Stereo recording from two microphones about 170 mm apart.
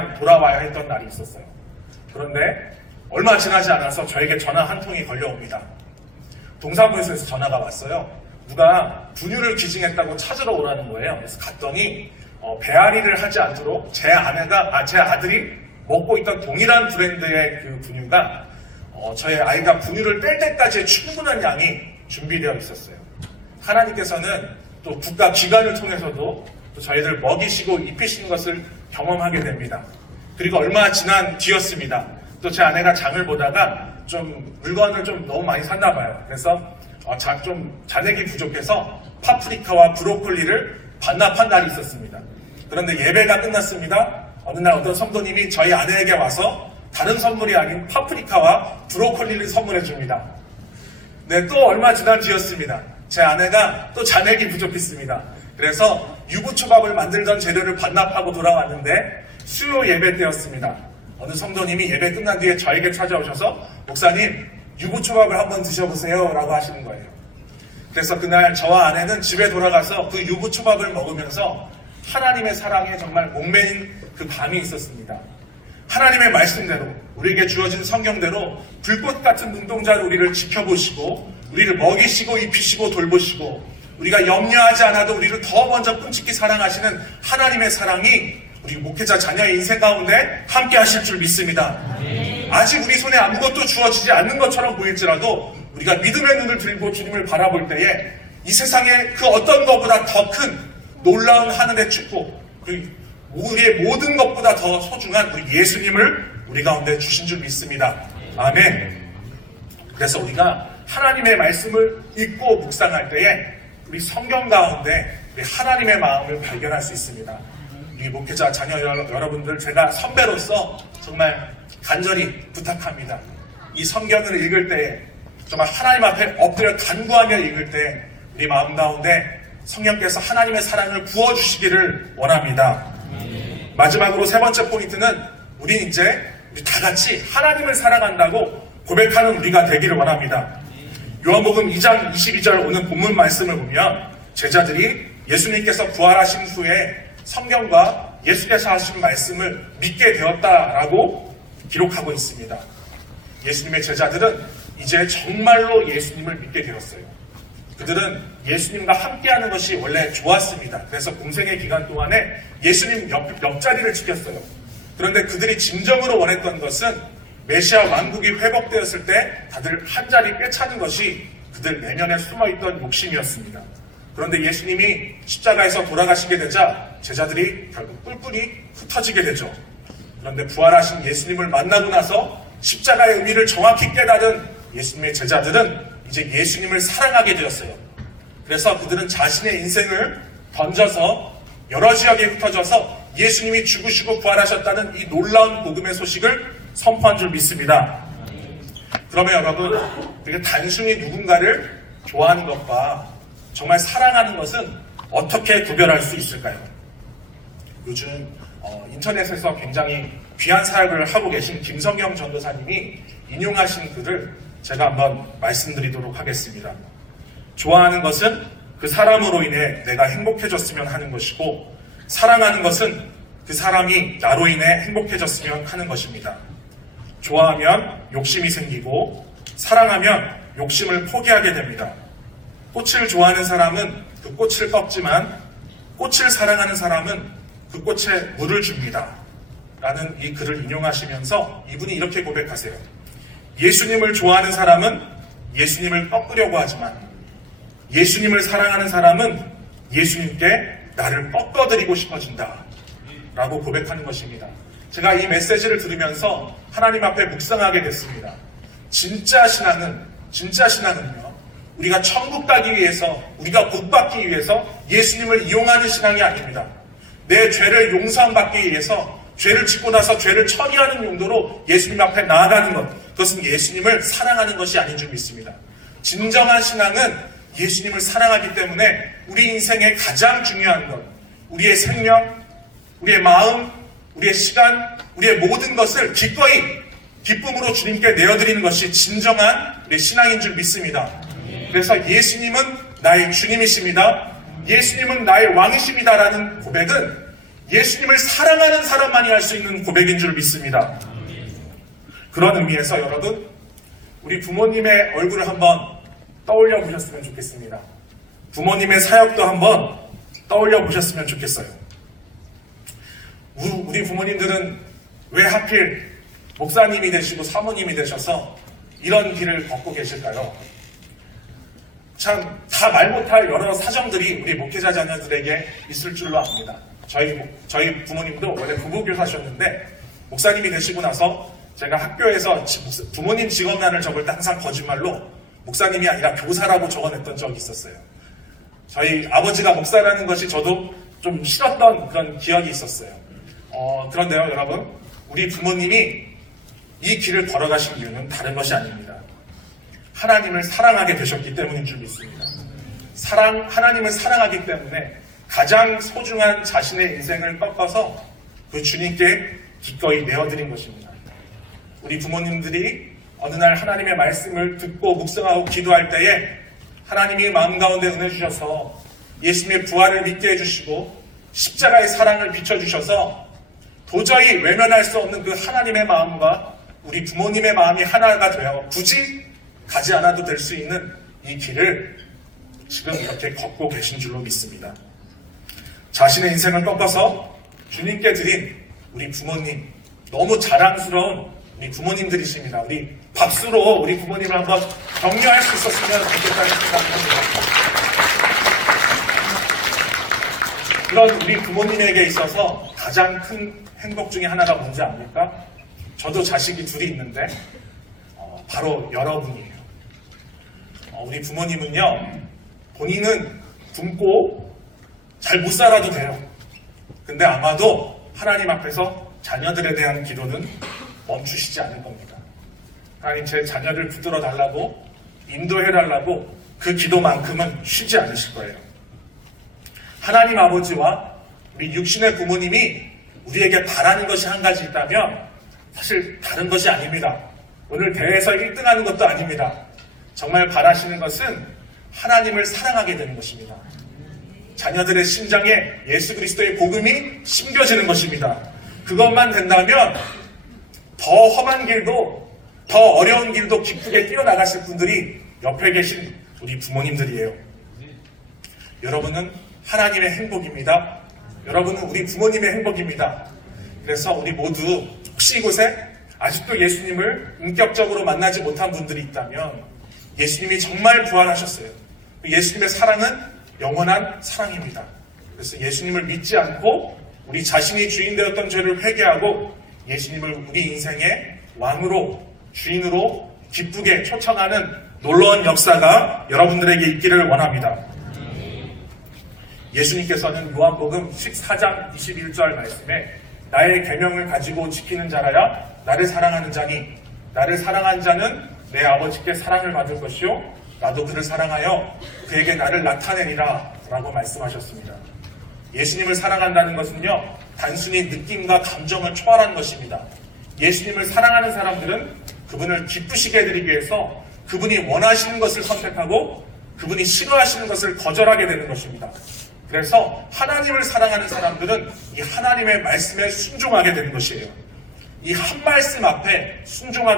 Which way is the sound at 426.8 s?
20° right (ahead or behind).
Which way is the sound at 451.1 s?
20° right (ahead or behind).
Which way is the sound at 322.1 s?
15° right (ahead or behind).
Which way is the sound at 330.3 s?
15° right (ahead or behind).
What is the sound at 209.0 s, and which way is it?
A man's voice, 20° right (ahead or behind).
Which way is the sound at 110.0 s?
15° right (ahead or behind).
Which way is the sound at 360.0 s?
15° right (ahead or behind).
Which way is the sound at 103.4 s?
15° right (ahead or behind).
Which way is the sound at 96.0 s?
15° right (ahead or behind).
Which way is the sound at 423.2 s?
15° right (ahead or behind).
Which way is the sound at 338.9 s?
15° right (ahead or behind).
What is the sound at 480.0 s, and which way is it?
A man's voice, 20° right (ahead or behind).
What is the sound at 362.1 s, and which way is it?
A man's voice, 20° right (ahead or behind).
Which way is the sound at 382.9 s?
15° right (ahead or behind).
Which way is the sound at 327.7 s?
15° right (ahead or behind).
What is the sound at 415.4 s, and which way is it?
A man's voice, 15° right (ahead or behind).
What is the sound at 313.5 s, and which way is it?
A man's voice, 15° right (ahead or behind).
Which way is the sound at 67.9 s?
20° right (ahead or behind).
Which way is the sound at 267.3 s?
15° right (ahead or behind).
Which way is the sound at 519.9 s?
15° right (ahead or behind).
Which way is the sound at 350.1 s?
15° right (ahead or behind).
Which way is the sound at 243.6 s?
15° right (ahead or behind).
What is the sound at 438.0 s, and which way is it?
A man's voice, 15° right (ahead or behind).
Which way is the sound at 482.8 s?
15° right (ahead or behind).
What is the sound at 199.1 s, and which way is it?
A man's voice, 15° right (ahead or behind).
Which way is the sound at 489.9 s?
15° right (ahead or behind).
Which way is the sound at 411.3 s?
15° right (ahead or behind).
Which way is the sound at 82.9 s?
20° right (ahead or behind).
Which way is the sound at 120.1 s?
15° right (ahead or behind).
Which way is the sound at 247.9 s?
15° right (ahead or behind).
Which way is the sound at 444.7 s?
15° right (ahead or behind).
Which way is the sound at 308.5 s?
20° right (ahead or behind).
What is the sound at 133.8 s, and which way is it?
A man's voice, 15° right (ahead or behind).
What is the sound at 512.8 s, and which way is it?
A man's voice, 20° right (ahead or behind).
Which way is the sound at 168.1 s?
15° right (ahead or behind).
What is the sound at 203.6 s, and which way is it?
A man's voice, 15° right (ahead or behind).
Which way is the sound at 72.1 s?
20° right (ahead or behind).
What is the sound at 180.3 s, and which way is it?
A man's voice, 15° right (ahead or behind).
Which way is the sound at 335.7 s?
15° right (ahead or behind).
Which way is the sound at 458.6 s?
15° right (ahead or behind).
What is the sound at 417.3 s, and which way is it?
A man's voice, 15° right (ahead or behind).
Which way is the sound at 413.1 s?
15° right (ahead or behind).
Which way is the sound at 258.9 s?
15° right (ahead or behind).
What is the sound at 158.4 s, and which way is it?
A man's voice, 15° right (ahead or behind).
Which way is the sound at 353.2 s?
15° right (ahead or behind).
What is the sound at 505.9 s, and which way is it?
A man's voice, 15° right (ahead or behind).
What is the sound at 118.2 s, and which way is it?
A man's voice, 15° right (ahead or behind).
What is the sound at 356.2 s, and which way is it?
A man's voice, 15° right (ahead or behind).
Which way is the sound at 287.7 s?
15° right (ahead or behind).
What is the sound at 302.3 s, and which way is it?
A man's voice, 15° right (ahead or behind).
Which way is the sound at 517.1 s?
15° right (ahead or behind).